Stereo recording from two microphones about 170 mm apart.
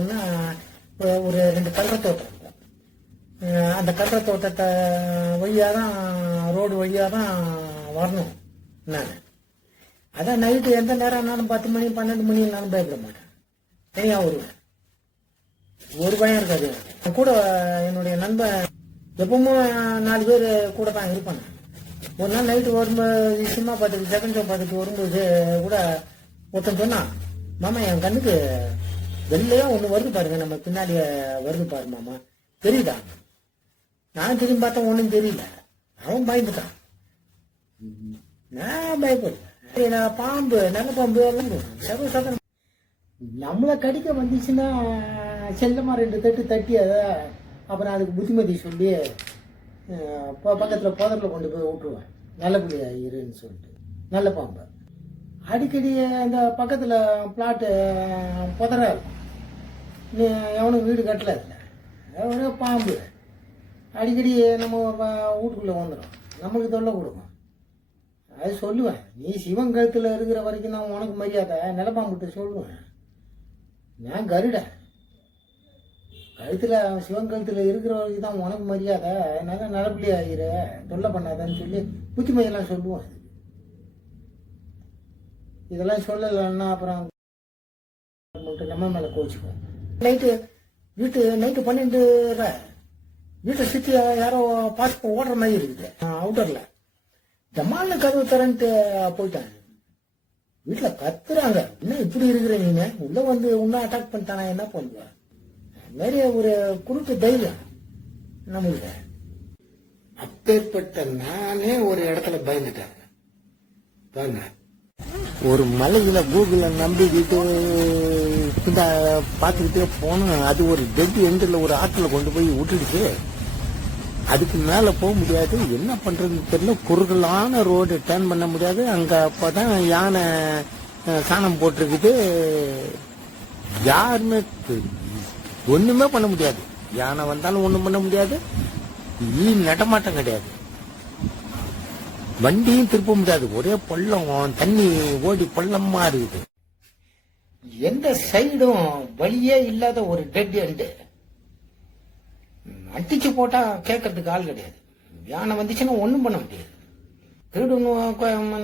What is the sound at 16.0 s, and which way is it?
Speech, 10° left (ahead or behind).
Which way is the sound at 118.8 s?
15° right (ahead or behind).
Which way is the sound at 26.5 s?
10° left (ahead or behind).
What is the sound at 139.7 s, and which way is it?
Speech, centre (ahead or behind).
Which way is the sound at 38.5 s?
15° left (ahead or behind).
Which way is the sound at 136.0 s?
Centre (ahead or behind).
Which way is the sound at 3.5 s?
10° left (ahead or behind).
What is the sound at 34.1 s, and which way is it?
Speech, 15° left (ahead or behind).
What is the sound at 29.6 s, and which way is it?
Speech, 10° left (ahead or behind).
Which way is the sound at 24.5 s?
10° right (ahead or behind).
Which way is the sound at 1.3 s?
15° left (ahead or behind).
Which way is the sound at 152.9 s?
Centre (ahead or behind).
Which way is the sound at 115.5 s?
20° right (ahead or behind).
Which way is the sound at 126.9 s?
10° right (ahead or behind).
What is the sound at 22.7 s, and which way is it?
Speech, 10° left (ahead or behind).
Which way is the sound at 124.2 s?
15° right (ahead or behind).